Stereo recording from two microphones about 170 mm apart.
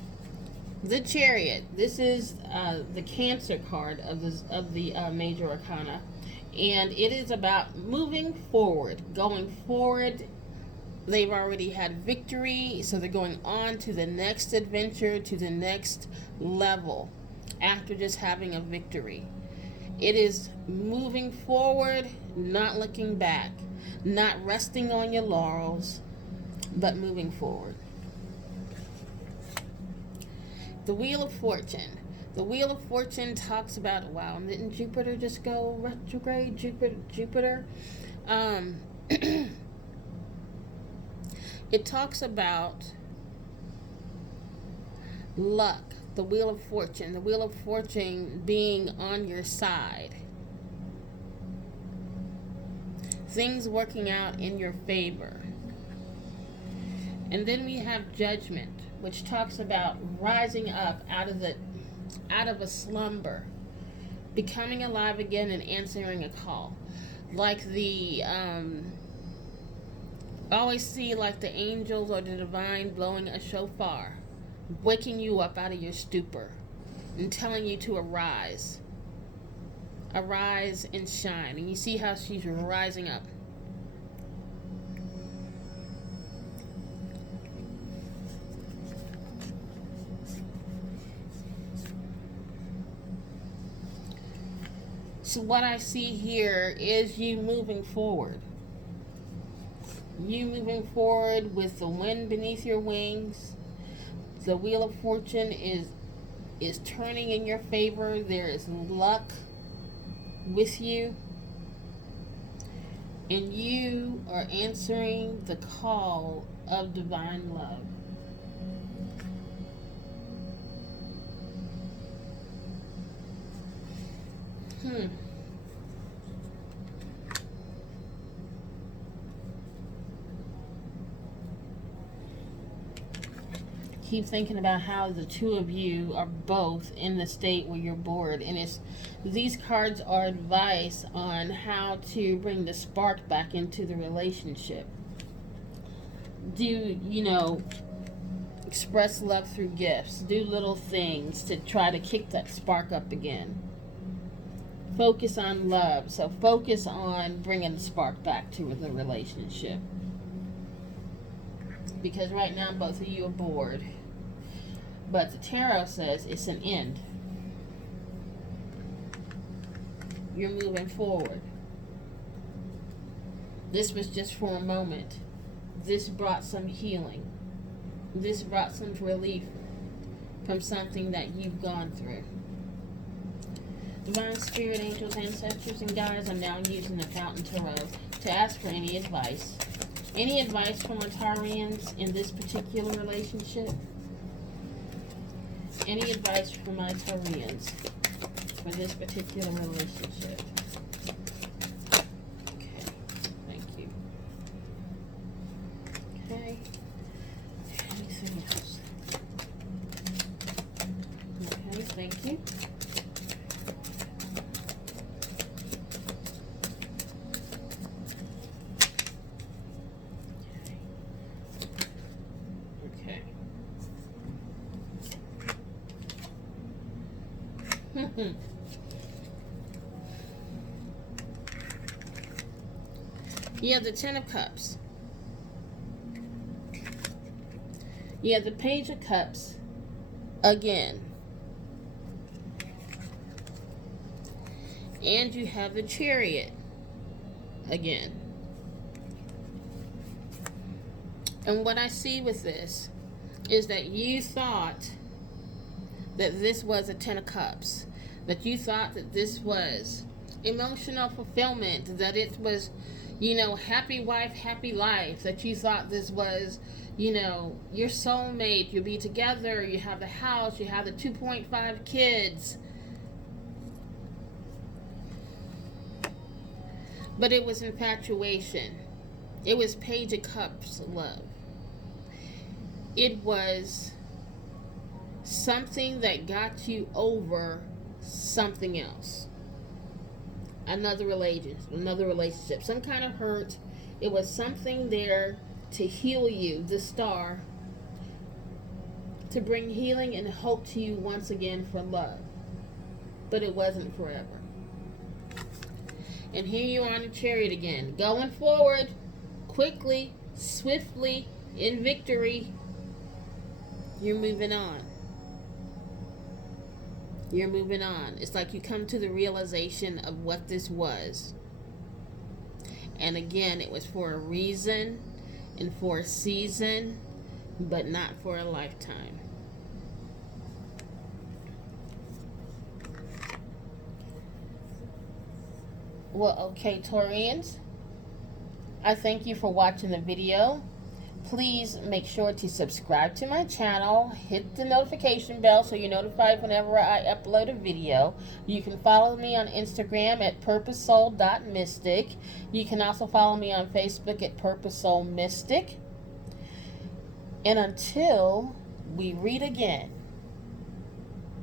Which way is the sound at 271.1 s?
55° right (ahead or behind).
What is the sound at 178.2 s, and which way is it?
A woman's voice, 55° right (ahead or behind).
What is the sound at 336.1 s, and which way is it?
A woman's voice, 50° right (ahead or behind).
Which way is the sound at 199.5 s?
25° right (ahead or behind).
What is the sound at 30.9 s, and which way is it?
A woman's voice, 50° right (ahead or behind).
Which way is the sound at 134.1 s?
45° right (ahead or behind).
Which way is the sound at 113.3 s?
50° right (ahead or behind).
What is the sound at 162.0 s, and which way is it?
A woman's voice, 55° right (ahead or behind).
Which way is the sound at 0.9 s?
50° right (ahead or behind).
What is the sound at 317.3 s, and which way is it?
A woman's voice, 55° right (ahead or behind).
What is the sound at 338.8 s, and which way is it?
A woman's voice, 45° right (ahead or behind).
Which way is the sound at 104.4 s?
50° right (ahead or behind).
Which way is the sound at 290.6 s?
50° right (ahead or behind).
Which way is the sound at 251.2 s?
60° right (ahead or behind).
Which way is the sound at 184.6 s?
50° right (ahead or behind).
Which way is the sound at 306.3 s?
60° right (ahead or behind).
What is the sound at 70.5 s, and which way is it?
A woman's voice, 55° right (ahead or behind).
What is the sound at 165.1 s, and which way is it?
A woman's voice, 45° right (ahead or behind).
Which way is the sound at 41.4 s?
60° right (ahead or behind).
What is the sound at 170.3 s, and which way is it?
Speech, 55° right (ahead or behind).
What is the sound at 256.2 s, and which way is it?
A woman's voice, 70° right (ahead or behind).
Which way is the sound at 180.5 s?
55° right (ahead or behind).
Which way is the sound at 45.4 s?
60° right (ahead or behind).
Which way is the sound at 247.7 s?
50° right (ahead or behind).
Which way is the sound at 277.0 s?
60° right (ahead or behind).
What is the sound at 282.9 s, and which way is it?
Speech, 55° right (ahead or behind).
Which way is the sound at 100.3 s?
50° right (ahead or behind).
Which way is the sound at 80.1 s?
55° right (ahead or behind).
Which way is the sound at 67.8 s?
60° right (ahead or behind).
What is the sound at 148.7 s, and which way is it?
A woman's voice, 50° right (ahead or behind).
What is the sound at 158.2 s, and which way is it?
Speech, 40° right (ahead or behind).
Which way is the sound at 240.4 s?
50° right (ahead or behind).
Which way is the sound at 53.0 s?
55° right (ahead or behind).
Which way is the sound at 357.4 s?
45° right (ahead or behind).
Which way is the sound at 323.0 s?
55° right (ahead or behind).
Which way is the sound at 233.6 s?
70° right (ahead or behind).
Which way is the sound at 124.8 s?
60° right (ahead or behind).